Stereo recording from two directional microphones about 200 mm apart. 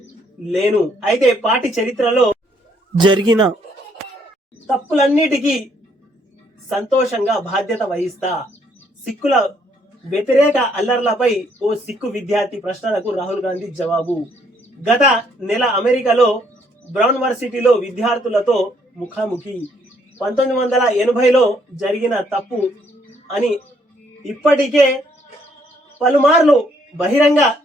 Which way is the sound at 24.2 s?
Centre (ahead or behind).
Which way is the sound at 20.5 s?
Centre (ahead or behind).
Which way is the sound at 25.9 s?
Centre (ahead or behind).